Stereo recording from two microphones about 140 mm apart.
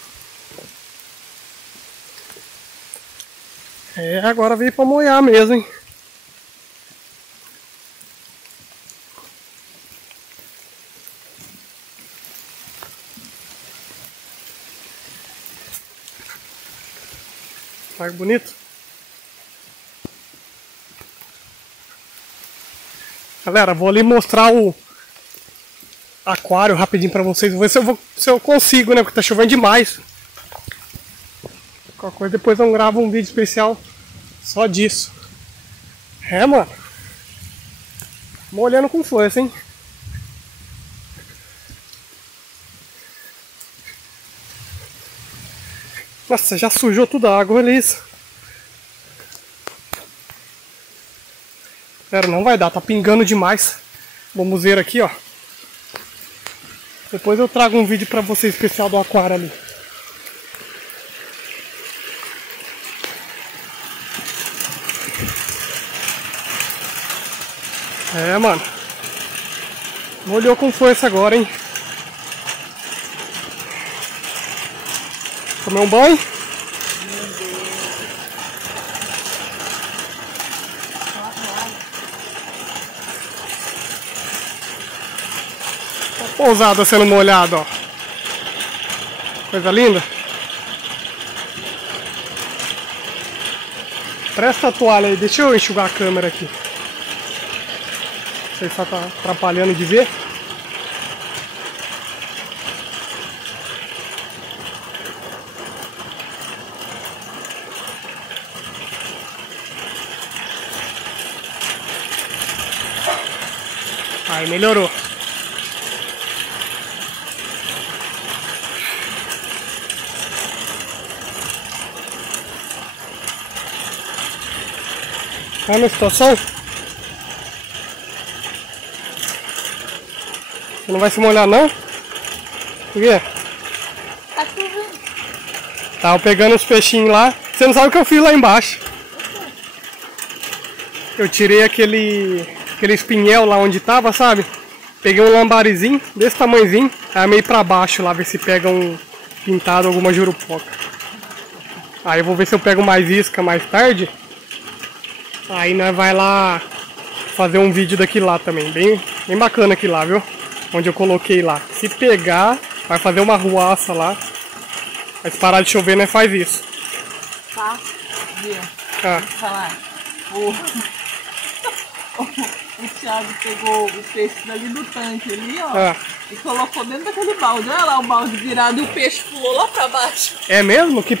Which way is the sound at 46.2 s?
15° left (ahead or behind).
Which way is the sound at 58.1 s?
10° left (ahead or behind).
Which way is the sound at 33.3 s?
5° left (ahead or behind).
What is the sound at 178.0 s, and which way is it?
Speech, 15° left (ahead or behind).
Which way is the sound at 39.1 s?
25° left (ahead or behind).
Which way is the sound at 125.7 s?
65° left (ahead or behind).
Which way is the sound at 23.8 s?
35° left (ahead or behind).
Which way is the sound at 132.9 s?
15° right (ahead or behind).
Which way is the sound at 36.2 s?
5° right (ahead or behind).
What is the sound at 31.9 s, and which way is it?
Speech, 15° right (ahead or behind).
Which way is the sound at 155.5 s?
10° right (ahead or behind).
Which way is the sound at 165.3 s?
Centre (ahead or behind).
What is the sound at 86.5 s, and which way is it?
Speech, 10° left (ahead or behind).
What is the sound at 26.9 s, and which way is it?
Speech, 10° left (ahead or behind).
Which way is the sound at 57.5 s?
5° right (ahead or behind).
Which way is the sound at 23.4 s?
20° left (ahead or behind).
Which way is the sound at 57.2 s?
25° right (ahead or behind).